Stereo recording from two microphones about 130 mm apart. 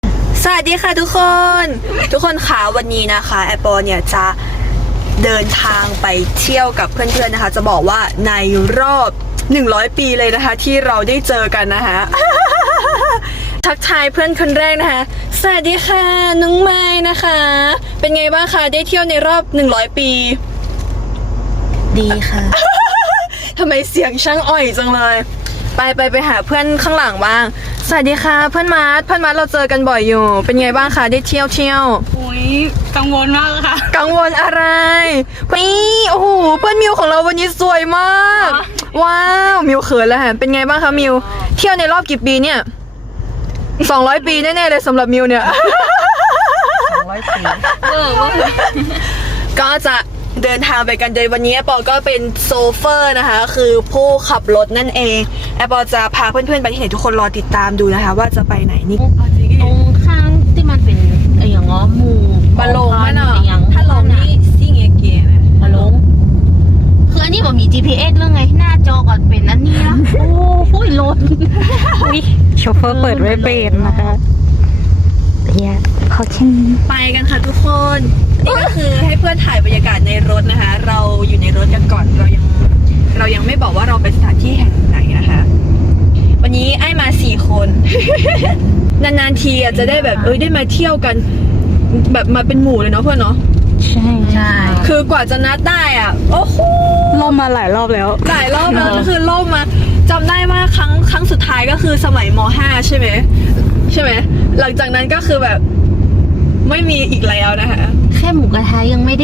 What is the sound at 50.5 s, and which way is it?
Speech, centre (ahead or behind).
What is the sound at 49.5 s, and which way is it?
Speech, 15° right (ahead or behind).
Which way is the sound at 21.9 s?
30° right (ahead or behind).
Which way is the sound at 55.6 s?
10° right (ahead or behind).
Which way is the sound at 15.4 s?
30° right (ahead or behind).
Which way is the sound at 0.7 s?
15° right (ahead or behind).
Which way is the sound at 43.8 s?
Centre (ahead or behind).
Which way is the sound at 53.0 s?
45° left (ahead or behind).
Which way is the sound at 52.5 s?
35° left (ahead or behind).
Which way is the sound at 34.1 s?
20° right (ahead or behind).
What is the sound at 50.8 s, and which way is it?
Speech, 15° right (ahead or behind).